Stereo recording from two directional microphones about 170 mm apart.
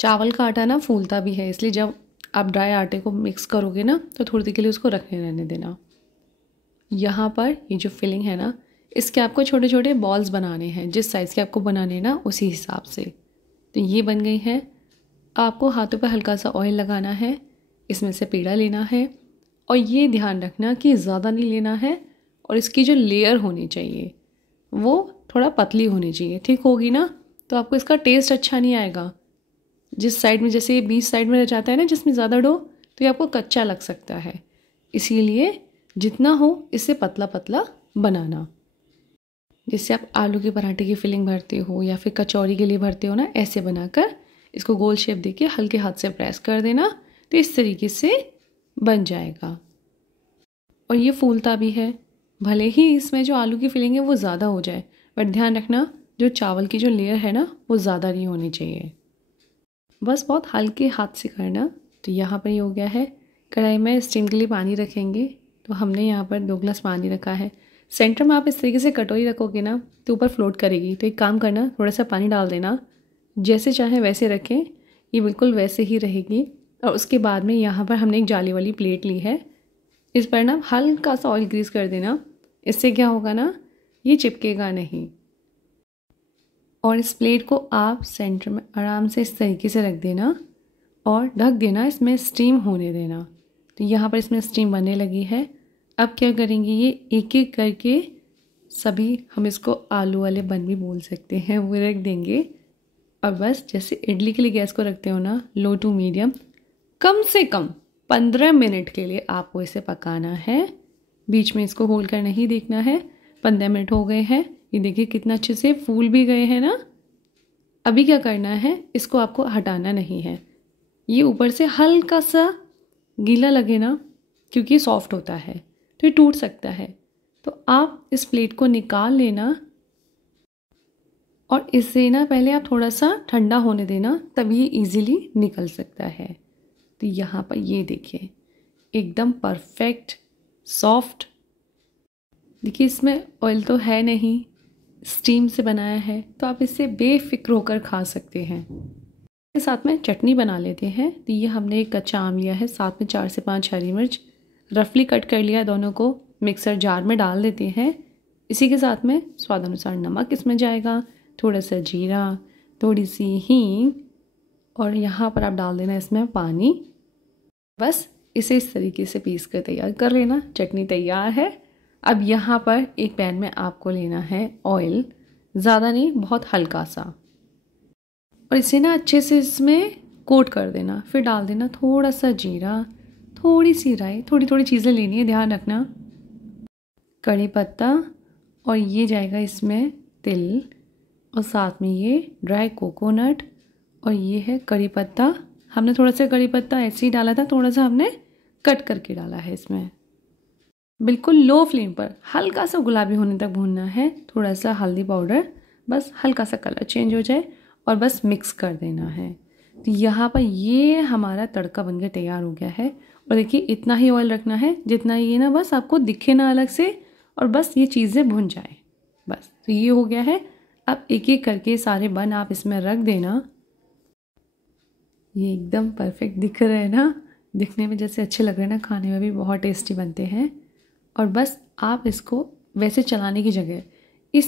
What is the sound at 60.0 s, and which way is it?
Speech, 20° left (ahead or behind).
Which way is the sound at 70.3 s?
20° left (ahead or behind).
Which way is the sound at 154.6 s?
30° left (ahead or behind).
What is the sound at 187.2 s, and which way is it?
Speech, 20° left (ahead or behind).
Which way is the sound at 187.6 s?
15° left (ahead or behind).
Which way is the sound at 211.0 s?
15° left (ahead or behind).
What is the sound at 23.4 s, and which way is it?
A woman's voice, 20° left (ahead or behind).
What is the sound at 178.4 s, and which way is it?
Speech, 20° left (ahead or behind).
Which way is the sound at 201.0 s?
20° left (ahead or behind).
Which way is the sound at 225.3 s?
20° left (ahead or behind).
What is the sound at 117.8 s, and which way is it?
Speech, 25° left (ahead or behind).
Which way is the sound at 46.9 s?
25° left (ahead or behind).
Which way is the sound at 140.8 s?
25° left (ahead or behind).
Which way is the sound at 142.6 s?
20° left (ahead or behind).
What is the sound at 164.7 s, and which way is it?
Speech, 20° left (ahead or behind).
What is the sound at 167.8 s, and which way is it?
Speech, 20° left (ahead or behind).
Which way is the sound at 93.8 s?
20° left (ahead or behind).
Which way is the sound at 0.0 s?
20° left (ahead or behind).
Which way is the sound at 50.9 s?
25° left (ahead or behind).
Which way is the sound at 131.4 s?
20° left (ahead or behind).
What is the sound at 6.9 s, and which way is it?
A woman's voice, 20° left (ahead or behind).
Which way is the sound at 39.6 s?
25° left (ahead or behind).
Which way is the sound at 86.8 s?
20° left (ahead or behind).